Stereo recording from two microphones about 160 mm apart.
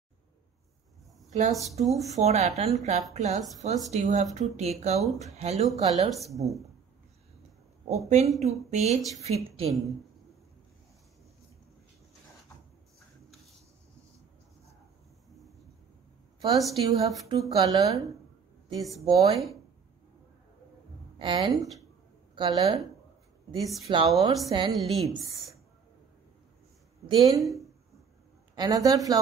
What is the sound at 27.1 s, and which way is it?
Speech, 25° right (ahead or behind).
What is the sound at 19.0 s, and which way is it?
Speech, 20° right (ahead or behind).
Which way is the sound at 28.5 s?
25° right (ahead or behind).